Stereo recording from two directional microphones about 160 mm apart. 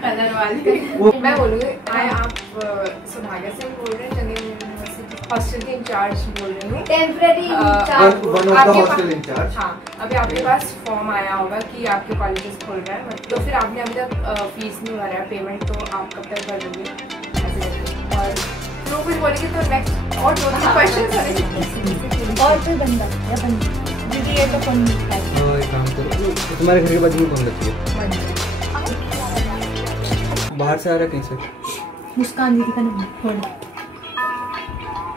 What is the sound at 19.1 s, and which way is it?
Speech, centre (ahead or behind).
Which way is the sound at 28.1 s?
Centre (ahead or behind).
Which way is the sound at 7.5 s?
Centre (ahead or behind).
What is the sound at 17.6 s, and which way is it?
Music, centre (ahead or behind).